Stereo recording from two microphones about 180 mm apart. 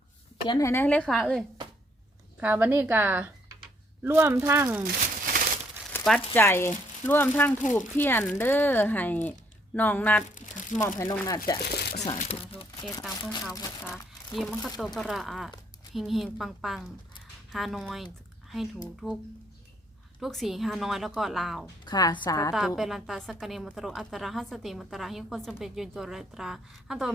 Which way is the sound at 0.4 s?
20° left (ahead or behind).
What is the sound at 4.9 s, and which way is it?
Crumpling, 55° right (ahead or behind).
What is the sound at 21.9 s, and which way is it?
A woman's voice, 25° left (ahead or behind).